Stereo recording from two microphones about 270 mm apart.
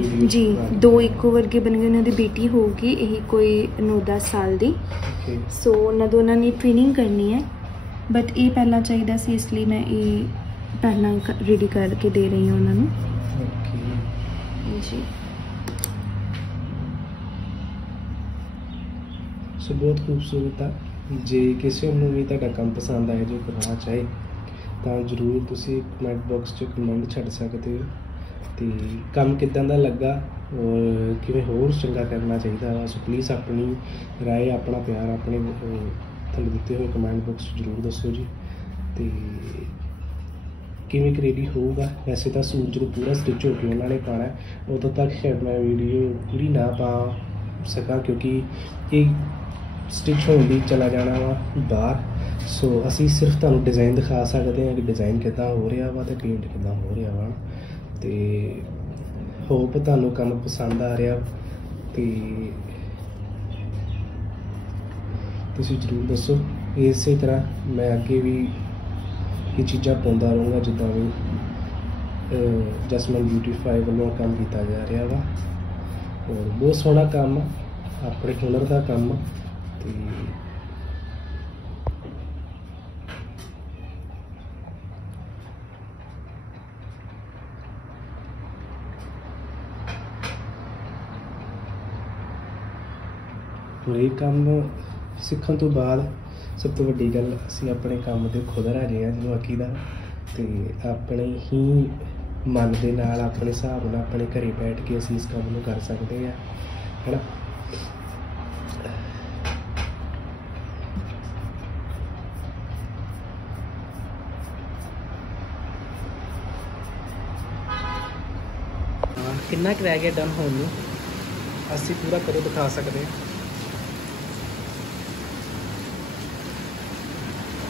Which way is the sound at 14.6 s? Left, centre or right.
Centre.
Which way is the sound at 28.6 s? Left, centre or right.
Centre.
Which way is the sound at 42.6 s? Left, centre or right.
Centre.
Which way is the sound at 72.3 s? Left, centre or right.
Centre.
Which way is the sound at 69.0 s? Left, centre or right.
Centre.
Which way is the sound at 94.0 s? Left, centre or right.
Centre.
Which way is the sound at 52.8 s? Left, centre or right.
Centre.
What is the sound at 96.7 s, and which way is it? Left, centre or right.
Speech, centre.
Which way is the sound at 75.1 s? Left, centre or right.
Centre.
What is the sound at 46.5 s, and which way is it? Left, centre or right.
Speech, centre.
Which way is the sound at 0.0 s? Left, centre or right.
Centre.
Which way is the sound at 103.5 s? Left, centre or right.
Centre.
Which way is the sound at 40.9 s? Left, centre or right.
Centre.